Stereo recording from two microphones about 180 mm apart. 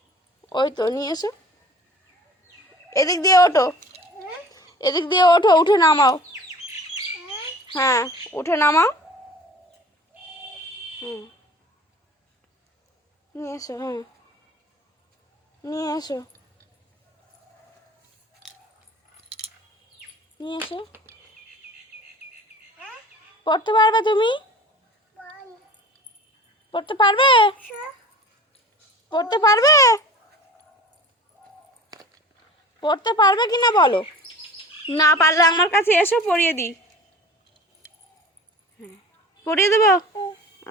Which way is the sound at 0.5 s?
25° left (ahead or behind).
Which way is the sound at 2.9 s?
20° left (ahead or behind).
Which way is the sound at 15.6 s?
20° left (ahead or behind).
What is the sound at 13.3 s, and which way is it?
Speech, 15° left (ahead or behind).